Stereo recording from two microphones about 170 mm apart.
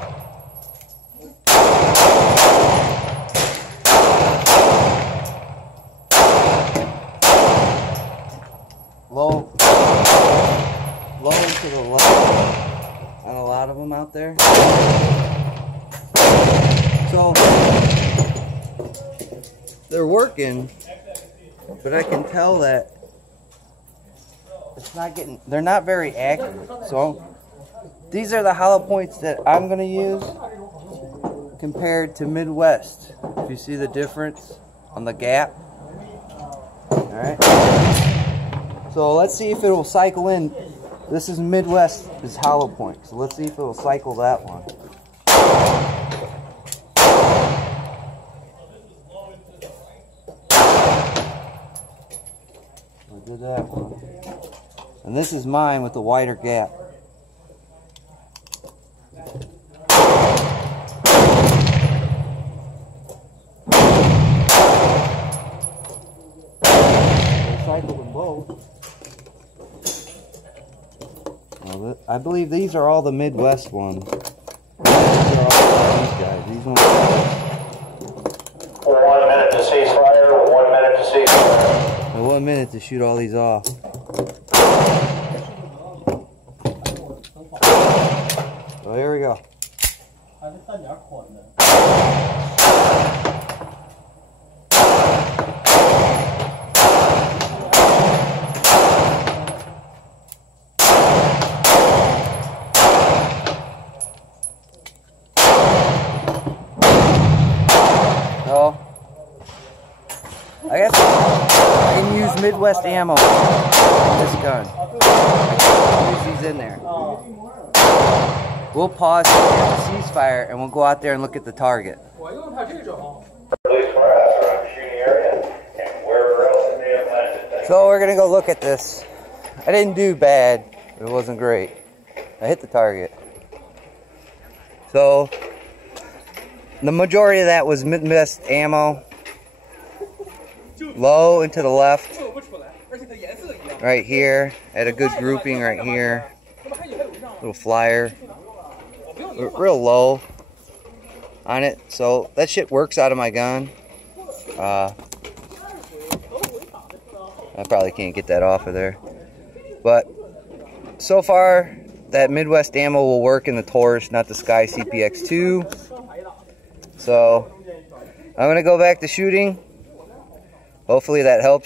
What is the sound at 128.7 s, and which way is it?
Speech, 35° right (ahead or behind).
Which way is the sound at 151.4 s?
Centre (ahead or behind).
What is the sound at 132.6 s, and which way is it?
Speech, 5° right (ahead or behind).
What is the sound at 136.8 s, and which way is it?
Speech, 10° right (ahead or behind).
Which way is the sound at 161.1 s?
5° right (ahead or behind).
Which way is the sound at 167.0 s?
15° right (ahead or behind).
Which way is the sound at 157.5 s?
5° right (ahead or behind).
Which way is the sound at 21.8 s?
60° left (ahead or behind).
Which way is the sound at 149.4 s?
5° right (ahead or behind).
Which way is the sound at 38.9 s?
30° left (ahead or behind).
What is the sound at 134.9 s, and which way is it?
Speech, 10° right (ahead or behind).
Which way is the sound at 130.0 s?
10° right (ahead or behind).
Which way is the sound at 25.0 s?
Centre (ahead or behind).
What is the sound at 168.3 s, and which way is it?
Speech, 5° right (ahead or behind).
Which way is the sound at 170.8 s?
5° right (ahead or behind).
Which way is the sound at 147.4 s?
Centre (ahead or behind).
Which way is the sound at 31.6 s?
20° left (ahead or behind).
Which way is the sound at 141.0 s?
5° right (ahead or behind).